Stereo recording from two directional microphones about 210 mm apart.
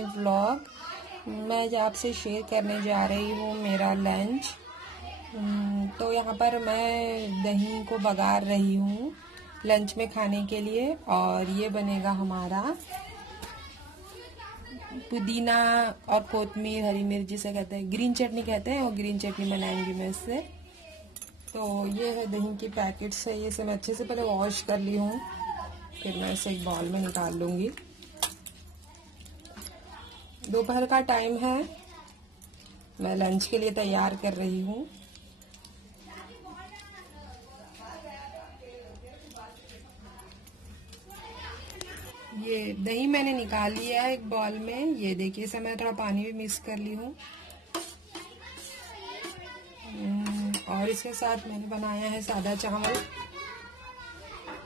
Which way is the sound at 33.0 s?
30° right (ahead or behind).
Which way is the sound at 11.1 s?
25° right (ahead or behind).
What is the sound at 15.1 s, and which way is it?
Speech, 30° right (ahead or behind).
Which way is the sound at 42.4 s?
35° right (ahead or behind).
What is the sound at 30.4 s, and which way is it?
Speech, 30° right (ahead or behind).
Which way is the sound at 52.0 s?
40° right (ahead or behind).